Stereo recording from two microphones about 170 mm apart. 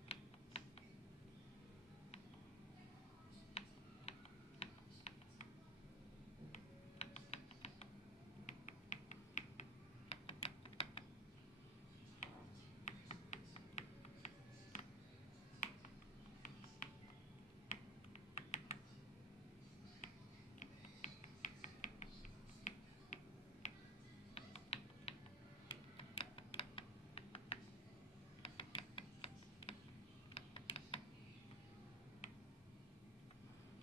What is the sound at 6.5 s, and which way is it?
Music, 40° left (ahead or behind).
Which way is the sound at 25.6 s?
35° left (ahead or behind).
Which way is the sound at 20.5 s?
45° left (ahead or behind).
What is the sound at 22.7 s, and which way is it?
Finger snapping, 45° left (ahead or behind).